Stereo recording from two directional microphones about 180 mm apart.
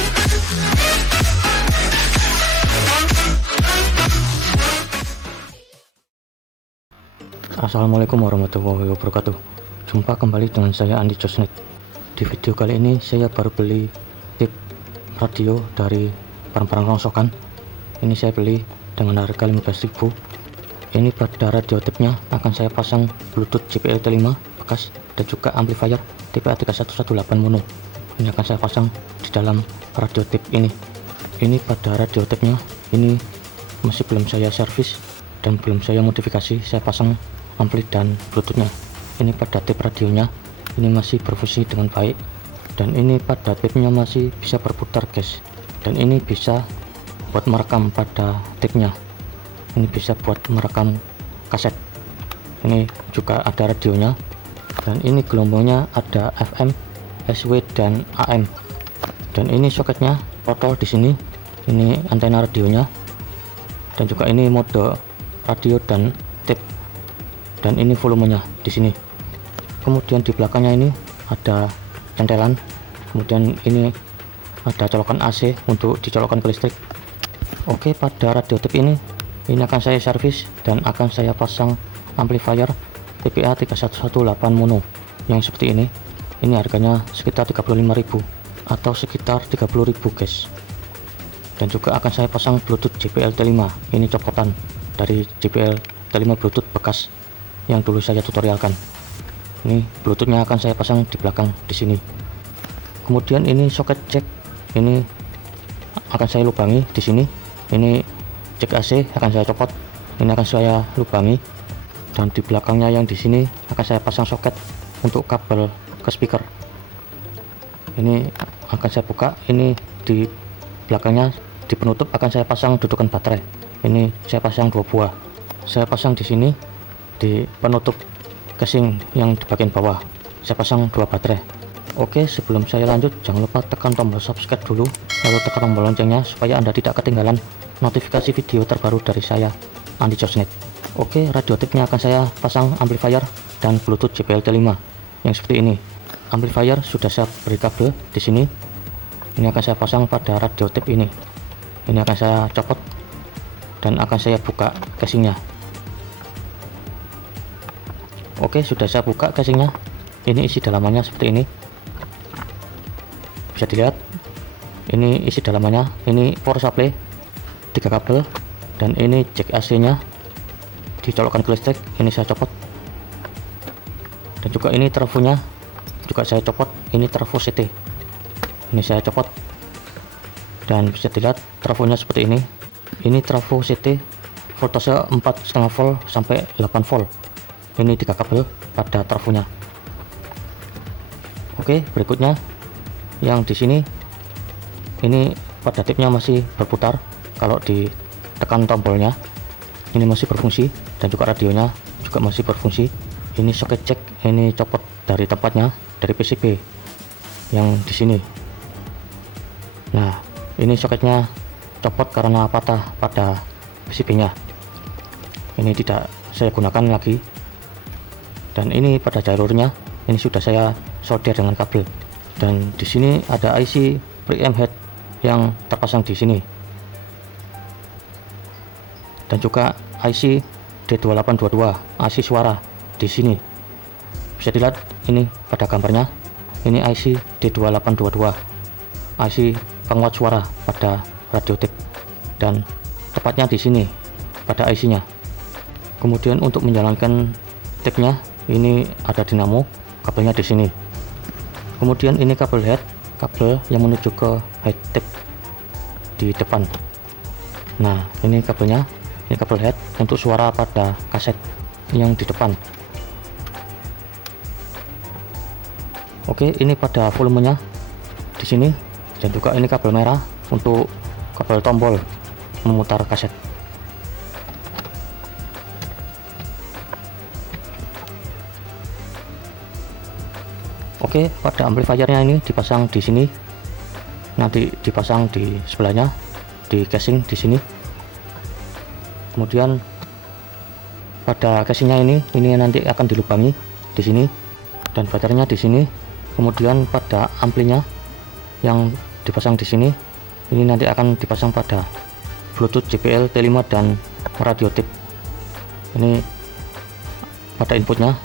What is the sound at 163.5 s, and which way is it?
Speech, 55° right (ahead or behind).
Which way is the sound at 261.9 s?
60° right (ahead or behind).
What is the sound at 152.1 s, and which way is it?
Speech, 55° right (ahead or behind).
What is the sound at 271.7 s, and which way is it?
Speech, 35° right (ahead or behind).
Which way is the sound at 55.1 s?
50° right (ahead or behind).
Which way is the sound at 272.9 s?
60° right (ahead or behind).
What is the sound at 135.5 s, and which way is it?
A man's voice, 60° right (ahead or behind).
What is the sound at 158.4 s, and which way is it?
Speech, 60° right (ahead or behind).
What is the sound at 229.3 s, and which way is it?
Speech, 60° right (ahead or behind).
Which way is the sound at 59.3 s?
55° right (ahead or behind).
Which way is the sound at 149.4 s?
55° right (ahead or behind).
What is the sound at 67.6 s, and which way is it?
Speech, 60° right (ahead or behind).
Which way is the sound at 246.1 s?
60° right (ahead or behind).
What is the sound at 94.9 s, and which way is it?
Speech, 60° right (ahead or behind).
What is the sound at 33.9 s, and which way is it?
Speech, 60° right (ahead or behind).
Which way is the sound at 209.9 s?
55° right (ahead or behind).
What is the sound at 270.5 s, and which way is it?
Speech, 50° right (ahead or behind).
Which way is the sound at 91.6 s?
60° right (ahead or behind).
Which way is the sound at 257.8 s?
60° right (ahead or behind).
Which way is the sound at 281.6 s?
55° right (ahead or behind).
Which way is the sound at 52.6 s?
60° right (ahead or behind).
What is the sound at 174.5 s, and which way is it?
Speech, 60° right (ahead or behind).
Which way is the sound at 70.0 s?
60° right (ahead or behind).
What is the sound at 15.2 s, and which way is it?
Speech, 55° right (ahead or behind).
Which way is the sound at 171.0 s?
55° right (ahead or behind).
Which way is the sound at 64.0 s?
55° right (ahead or behind).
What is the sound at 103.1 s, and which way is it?
Speech, 55° right (ahead or behind).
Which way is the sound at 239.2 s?
60° right (ahead or behind).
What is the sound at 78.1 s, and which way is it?
Speech, 55° right (ahead or behind).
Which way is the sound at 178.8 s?
55° right (ahead or behind).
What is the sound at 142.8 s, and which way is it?
Speech, 55° right (ahead or behind).